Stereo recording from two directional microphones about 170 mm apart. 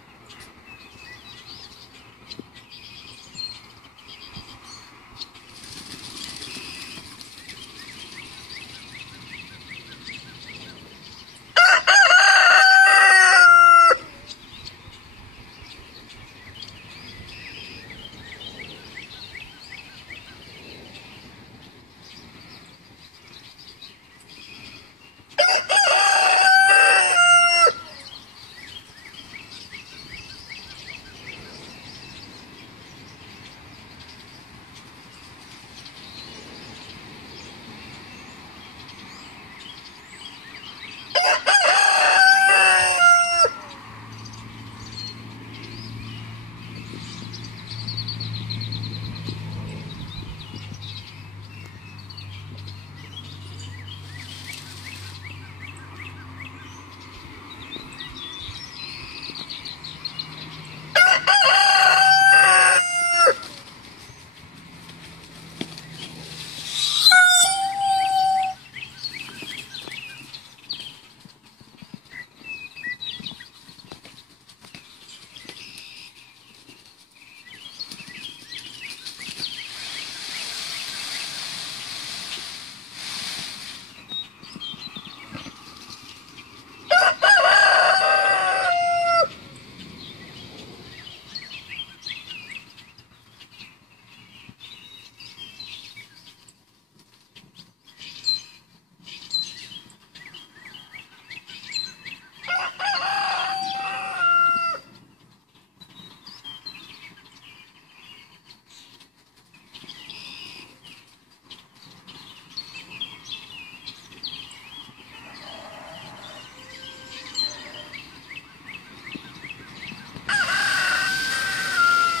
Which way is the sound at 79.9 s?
Centre (ahead or behind).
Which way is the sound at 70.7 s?
Centre (ahead or behind).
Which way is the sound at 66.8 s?
Centre (ahead or behind).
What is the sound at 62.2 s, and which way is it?
Fowl, centre (ahead or behind).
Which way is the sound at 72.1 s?
Centre (ahead or behind).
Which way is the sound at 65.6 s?
Centre (ahead or behind).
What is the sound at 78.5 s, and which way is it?
Bird vocalization, centre (ahead or behind).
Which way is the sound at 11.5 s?
Centre (ahead or behind).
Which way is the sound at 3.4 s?
Centre (ahead or behind).